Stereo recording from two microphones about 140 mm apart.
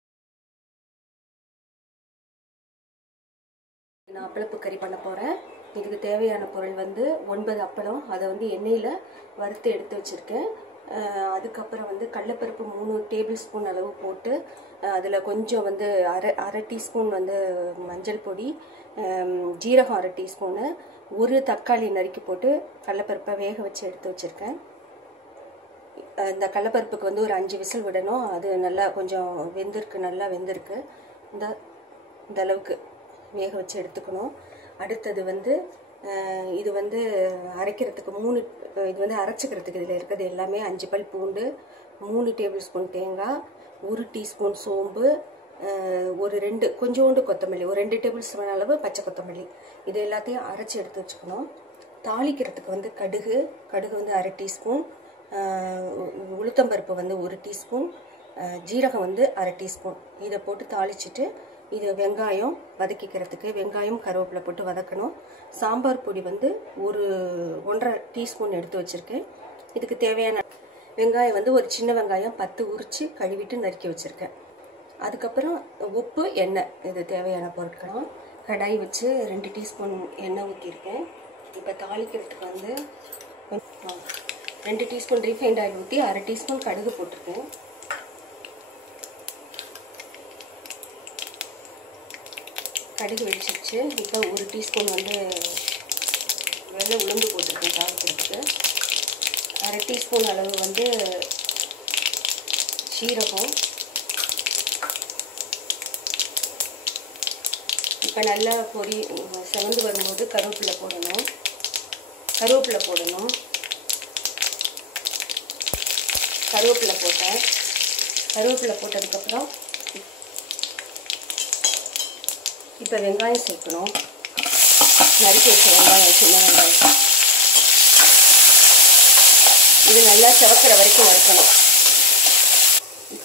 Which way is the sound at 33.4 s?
90° right.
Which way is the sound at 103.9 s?
15° right (ahead or behind).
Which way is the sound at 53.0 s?
90° right.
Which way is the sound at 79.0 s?
90° right.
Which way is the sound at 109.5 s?
15° right (ahead or behind).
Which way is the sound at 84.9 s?
90° right.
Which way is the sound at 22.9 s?
90° right.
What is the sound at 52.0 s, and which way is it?
A woman's voice, 80° right.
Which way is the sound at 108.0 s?
15° right (ahead or behind).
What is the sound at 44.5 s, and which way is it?
Speech, 90° right.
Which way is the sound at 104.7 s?
Centre (ahead or behind).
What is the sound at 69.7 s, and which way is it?
Speech, 90° right.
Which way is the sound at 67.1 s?
90° right.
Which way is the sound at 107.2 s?
5° right (ahead or behind).